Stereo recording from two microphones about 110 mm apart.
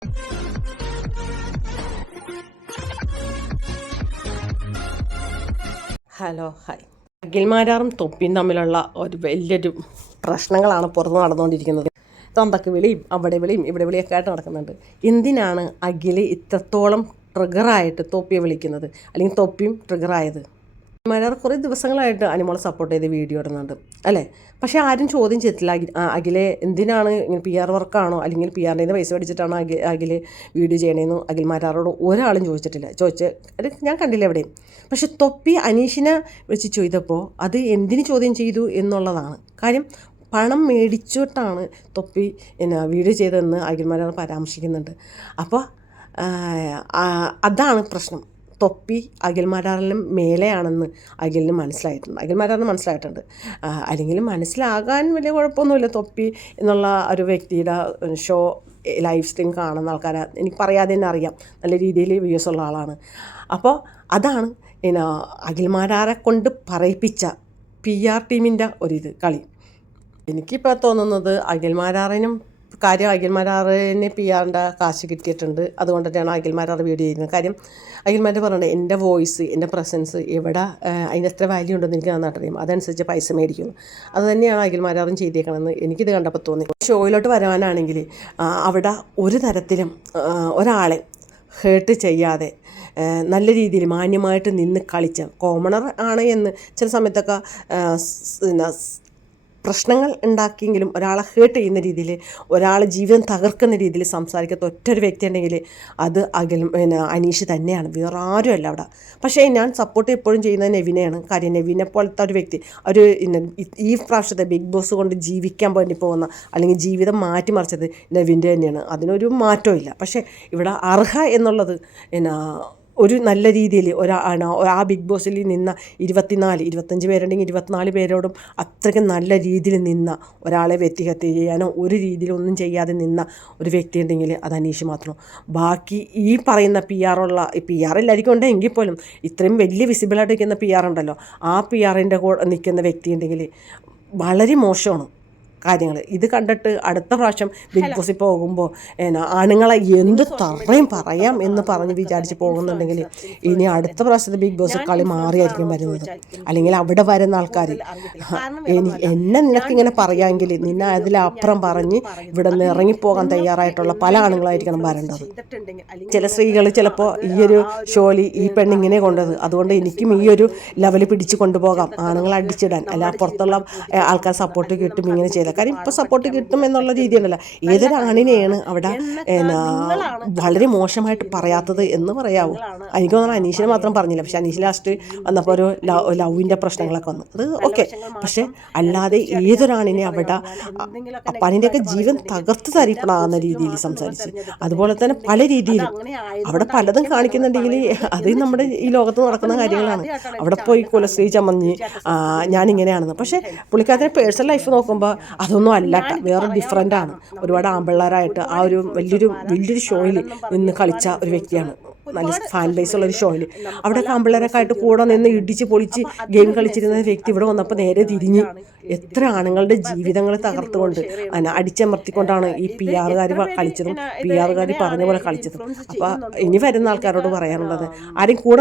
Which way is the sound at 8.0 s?
Centre (ahead or behind).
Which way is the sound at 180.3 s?
25° right (ahead or behind).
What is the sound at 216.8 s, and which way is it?
Speech, 25° right (ahead or behind).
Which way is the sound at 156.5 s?
40° right (ahead or behind).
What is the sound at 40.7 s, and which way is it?
Speech, 25° right (ahead or behind).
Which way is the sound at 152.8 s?
35° right (ahead or behind).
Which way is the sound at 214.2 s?
25° right (ahead or behind).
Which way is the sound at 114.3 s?
20° right (ahead or behind).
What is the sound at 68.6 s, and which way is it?
A woman's voice, 20° right (ahead or behind).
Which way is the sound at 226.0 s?
35° right (ahead or behind).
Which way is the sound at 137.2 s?
15° right (ahead or behind).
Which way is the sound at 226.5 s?
25° right (ahead or behind).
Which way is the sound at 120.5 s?
15° right (ahead or behind).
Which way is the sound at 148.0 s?
20° right (ahead or behind).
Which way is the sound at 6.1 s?
10° right (ahead or behind).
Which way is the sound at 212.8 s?
25° right (ahead or behind).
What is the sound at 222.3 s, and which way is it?
Speech, centre (ahead or behind).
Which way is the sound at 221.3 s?
25° right (ahead or behind).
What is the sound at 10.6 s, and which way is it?
A woman's voice, 30° right (ahead or behind).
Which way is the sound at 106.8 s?
30° right (ahead or behind).